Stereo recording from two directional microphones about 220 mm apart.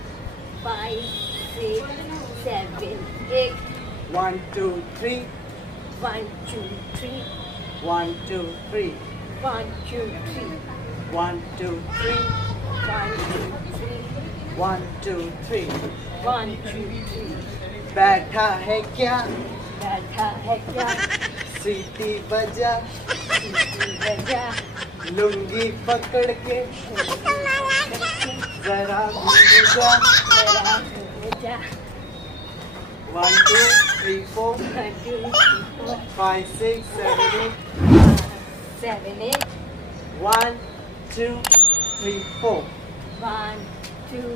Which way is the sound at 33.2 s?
15° left (ahead or behind).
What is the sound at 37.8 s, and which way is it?
Vehicle, centre (ahead or behind).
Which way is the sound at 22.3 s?
10° left (ahead or behind).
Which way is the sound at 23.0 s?
Centre (ahead or behind).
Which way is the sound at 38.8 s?
Centre (ahead or behind).